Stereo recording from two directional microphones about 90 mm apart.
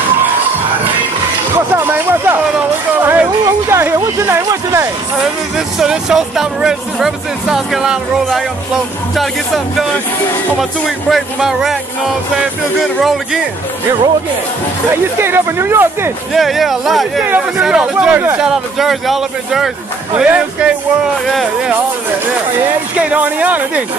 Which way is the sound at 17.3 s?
10° right (ahead or behind).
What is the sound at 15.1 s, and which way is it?
Speech, 25° right (ahead or behind).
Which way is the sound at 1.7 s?
25° right (ahead or behind).